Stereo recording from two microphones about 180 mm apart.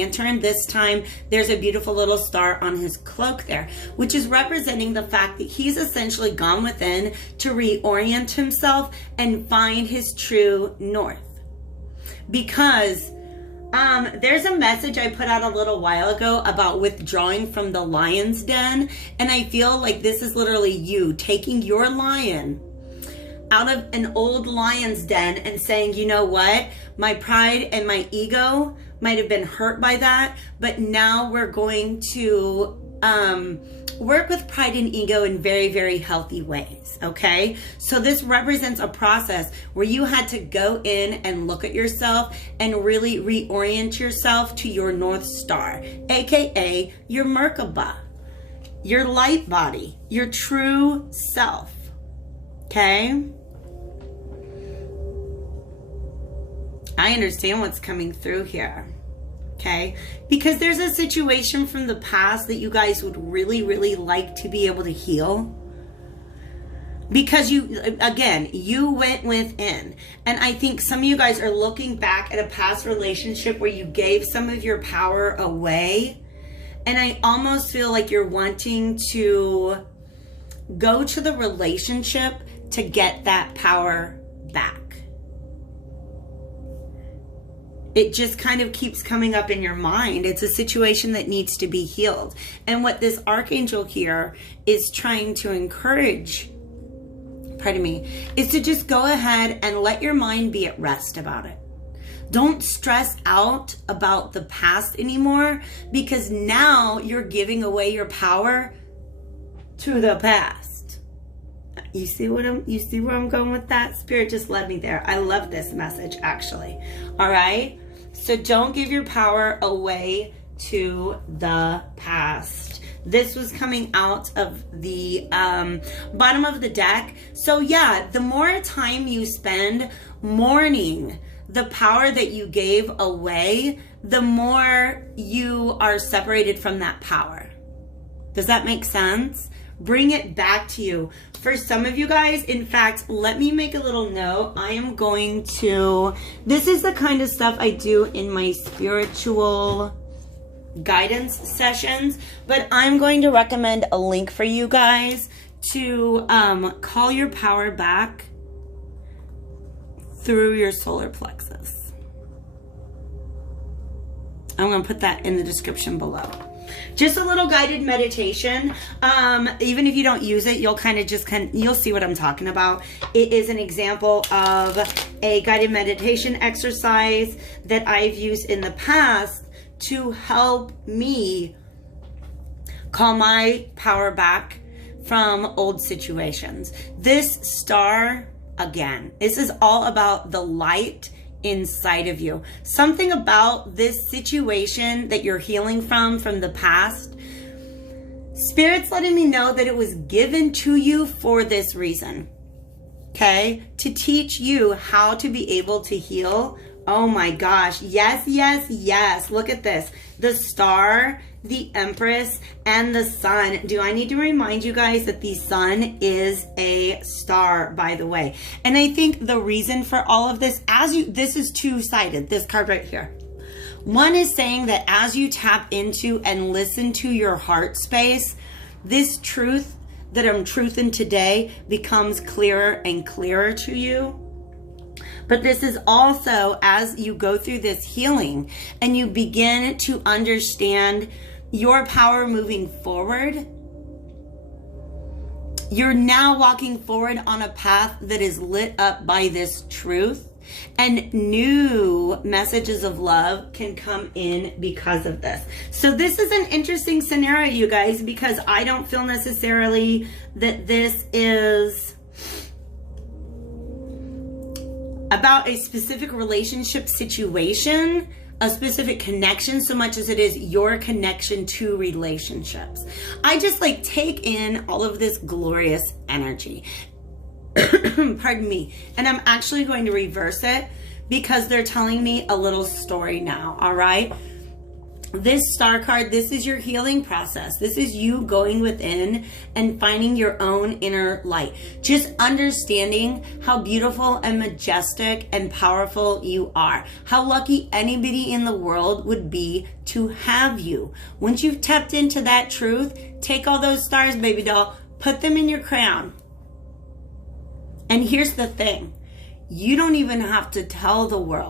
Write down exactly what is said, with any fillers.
lantern. This time there's a beautiful little star on his cloak there, which is representing the fact that he's essentially gone within to reorient himself and find his true north. Because um, there's a message I put out a little while ago about withdrawing from the lion's den, and I feel like this is literally you taking your lion out of an old lion's den and saying, you know what, my pride and my ego might have been hurt by that, but now we're going to um, work with pride and ego in very, very healthy ways, okay? So this represents a process where you had to go in and look at yourself and really reorient yourself to your North Star, A K A your Merkaba, your light body, your true self, okay? I understand what's coming through here, okay? Because there's a situation from the past that you guys would really, really like to be able to heal. Because you, again, you went within. And I think some of you guys are looking back at a past relationship where you gave some of your power away. And I almost feel like you're wanting to go to the relationship to get that power back. It just kind of keeps coming up in your mind. It's a situation that needs to be healed. And what this archangel here is trying to encourage, pardon me, is to just go ahead and let your mind be at rest about it. Don't stress out about the past anymore, because now you're giving away your power to the past. You see what I'm, you see where I'm going with that? Spirit just led me there. I love this message, actually. All right. So don't give your power away to the past. This was coming out of the um, bottom of the deck. So yeah, the more time you spend mourning the power that you gave away, the more you are separated from that power. Does that make sense? Bring it back to you. For some of you guys, in fact, let me make a little note. I am going to, this is the kind of stuff I do in my spiritual guidance sessions, but I'm going to recommend a link for you guys to um, call your power back through your solar plexus. I'm going to put that in the description below. Just a little guided meditation. Um, even if you don't use it, you'll kind of just kind you'll see what I'm talking about. It is an example of a guided meditation exercise that I've used in the past to help me call my power back from old situations. This star, again, this is all about the light inside of you. Something about this situation that you're healing from, from the past, Spirit's letting me know that it was given to you for this reason. Okay? To teach you how to be able to heal. Oh my gosh. Yes, yes, yes. Look at this. The star, the Empress, and the sun. Do I need to remind you guys that the sun is a star, by the way? And I think the reason for all of this, as you, this is two-sided, this card right here. One is saying that as you tap into and listen to your heart space, this truth that I'm truthing today becomes clearer and clearer to you. But this is also as you go through this healing and you begin to understand your power moving forward, you're now walking forward on a path that is lit up by this truth, and new messages of love can come in because of this. So this is an interesting scenario, you guys, because I don't feel necessarily that this is about a specific relationship situation, a specific connection, so much as it is your connection to relationships. I just like take in all of this glorious energy. Pardon me. And I'm actually going to reverse it because they're telling me a little story now. All right. This star card, this is your healing process. This is you going within and finding your own inner light. Just understanding how beautiful and majestic and powerful you are. How lucky anybody in the world would be to have you. Once you've tapped into that truth, take all those stars, baby doll, put them in your crown. And here's the thing. You don't even have to tell the world.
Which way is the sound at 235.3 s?
60° left (ahead or behind).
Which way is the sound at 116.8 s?
60° left (ahead or behind).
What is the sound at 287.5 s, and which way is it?
Speech, 45° left (ahead or behind).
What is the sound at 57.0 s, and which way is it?
A woman's voice, 65° left (ahead or behind).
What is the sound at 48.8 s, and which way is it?
A woman's voice, 65° left (ahead or behind).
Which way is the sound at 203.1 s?
60° left (ahead or behind).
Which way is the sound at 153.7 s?
Centre (ahead or behind).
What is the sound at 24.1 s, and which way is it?
A woman's voice, 65° left (ahead or behind).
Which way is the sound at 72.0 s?
65° left (ahead or behind).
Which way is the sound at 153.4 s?
15° left (ahead or behind).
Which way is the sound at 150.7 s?
60° left (ahead or behind).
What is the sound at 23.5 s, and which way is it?
A woman's voice, 55° left (ahead or behind).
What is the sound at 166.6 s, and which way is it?
Music, 65° left (ahead or behind).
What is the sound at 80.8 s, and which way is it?
Speech, 65° left (ahead or behind).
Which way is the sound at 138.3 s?
55° left (ahead or behind).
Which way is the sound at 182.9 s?
60° left (ahead or behind).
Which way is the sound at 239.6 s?
60° left (ahead or behind).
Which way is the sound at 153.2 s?
30° left (ahead or behind).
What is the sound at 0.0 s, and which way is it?
A woman's voice, 50° left (ahead or behind).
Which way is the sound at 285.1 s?
45° left (ahead or behind).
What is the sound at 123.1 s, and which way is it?
A woman's voice, 65° left (ahead or behind).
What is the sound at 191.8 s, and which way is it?
Speech, 65° left (ahead or behind).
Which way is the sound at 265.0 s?
60° left (ahead or behind).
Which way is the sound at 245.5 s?
60° left (ahead or behind).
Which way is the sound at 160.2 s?
55° left (ahead or behind).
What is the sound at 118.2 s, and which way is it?
A woman's voice, 60° left (ahead or behind).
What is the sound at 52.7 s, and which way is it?
A woman's voice, 65° left (ahead or behind).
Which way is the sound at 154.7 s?
50° left (ahead or behind).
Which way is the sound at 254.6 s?
60° left (ahead or behind).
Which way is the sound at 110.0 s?
65° left (ahead or behind).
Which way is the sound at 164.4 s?
55° left (ahead or behind).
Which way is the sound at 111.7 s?
55° left (ahead or behind).